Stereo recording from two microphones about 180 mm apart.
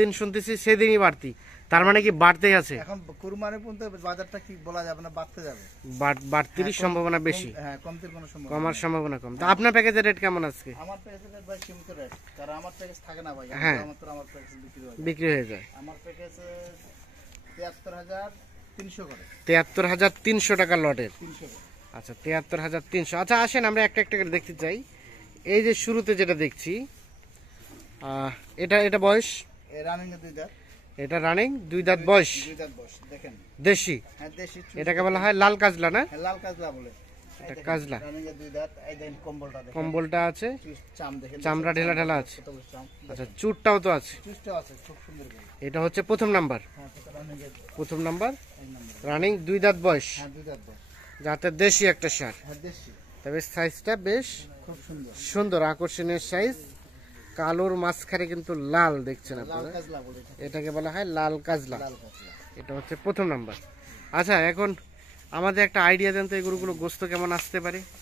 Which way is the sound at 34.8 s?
Centre (ahead or behind).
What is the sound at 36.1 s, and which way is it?
Speech, 45° left (ahead or behind).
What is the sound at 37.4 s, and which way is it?
Speech, centre (ahead or behind).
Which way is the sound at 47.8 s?
Centre (ahead or behind).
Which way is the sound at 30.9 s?
Centre (ahead or behind).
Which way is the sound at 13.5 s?
Centre (ahead or behind).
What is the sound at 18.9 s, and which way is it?
A man's voice, centre (ahead or behind).